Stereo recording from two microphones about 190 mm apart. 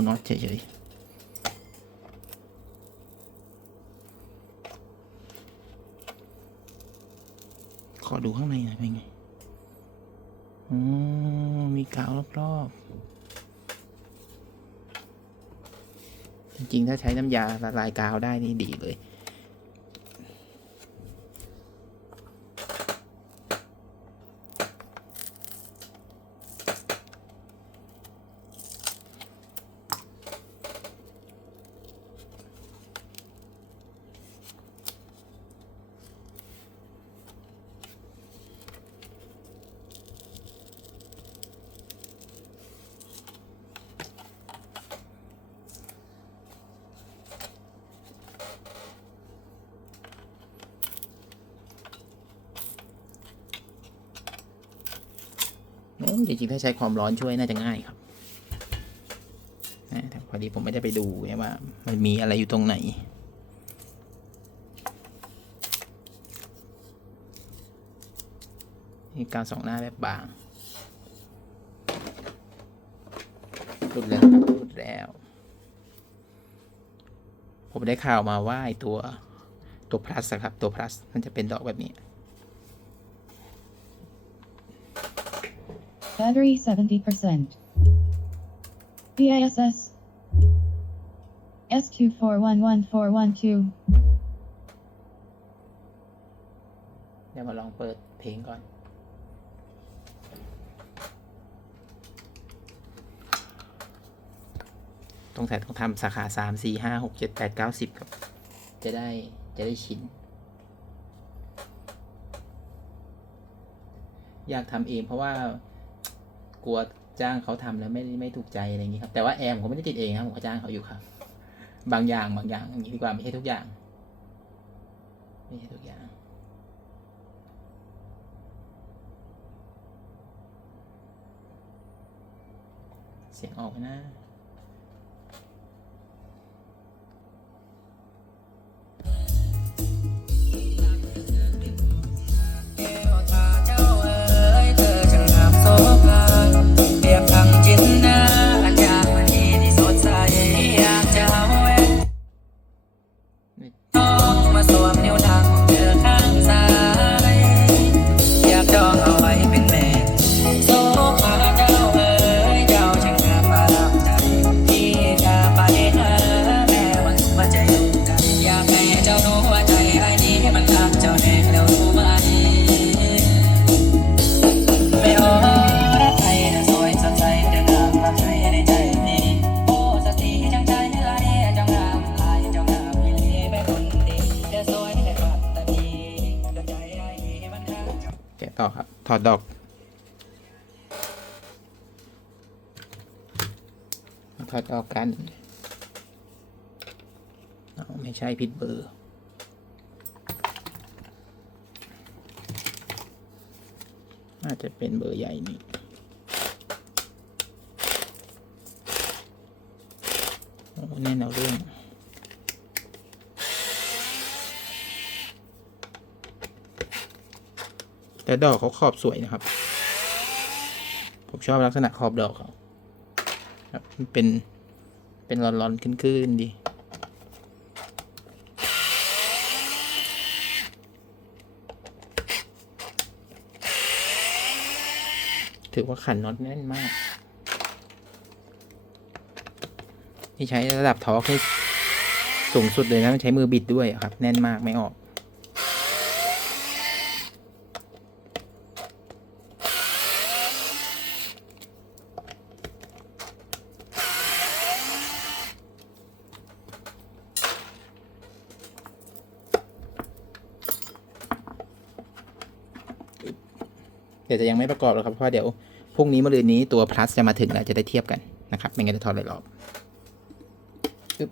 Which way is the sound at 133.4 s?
20° right (ahead or behind).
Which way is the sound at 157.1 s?
5° right (ahead or behind).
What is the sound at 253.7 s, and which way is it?
Tools, 15° right (ahead or behind).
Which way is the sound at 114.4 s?
20° right (ahead or behind).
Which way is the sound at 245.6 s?
20° right (ahead or behind).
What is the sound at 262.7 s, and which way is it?
Sewing machine, 5° left (ahead or behind).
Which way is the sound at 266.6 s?
30° right (ahead or behind).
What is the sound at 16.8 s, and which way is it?
Speech, 10° right (ahead or behind).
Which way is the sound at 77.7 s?
5° right (ahead or behind).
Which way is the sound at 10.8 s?
55° right (ahead or behind).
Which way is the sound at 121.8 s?
15° right (ahead or behind).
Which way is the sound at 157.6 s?
5° left (ahead or behind).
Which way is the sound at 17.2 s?
10° left (ahead or behind).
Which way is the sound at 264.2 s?
20° left (ahead or behind).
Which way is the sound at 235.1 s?
45° left (ahead or behind).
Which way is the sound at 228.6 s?
30° left (ahead or behind).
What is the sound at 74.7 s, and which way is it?
Speech, 10° left (ahead or behind).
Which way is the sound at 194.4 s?
20° left (ahead or behind).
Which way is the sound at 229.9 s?
35° left (ahead or behind).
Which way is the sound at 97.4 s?
15° right (ahead or behind).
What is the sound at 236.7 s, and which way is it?
Speech, 25° left (ahead or behind).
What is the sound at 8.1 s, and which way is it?
Speech, 60° right (ahead or behind).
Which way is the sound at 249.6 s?
25° right (ahead or behind).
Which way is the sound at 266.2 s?
Centre (ahead or behind).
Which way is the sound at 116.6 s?
20° right (ahead or behind).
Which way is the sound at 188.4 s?
30° left (ahead or behind).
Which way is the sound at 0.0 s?
50° right (ahead or behind).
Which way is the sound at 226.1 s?
40° left (ahead or behind).